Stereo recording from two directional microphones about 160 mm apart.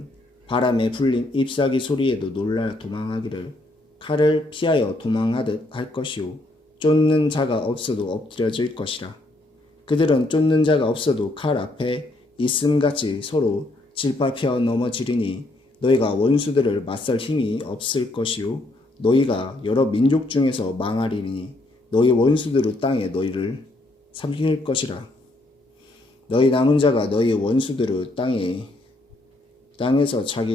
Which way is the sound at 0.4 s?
30° left (ahead or behind).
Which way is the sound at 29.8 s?
35° left (ahead or behind).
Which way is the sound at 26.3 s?
35° left (ahead or behind).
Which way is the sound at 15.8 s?
35° left (ahead or behind).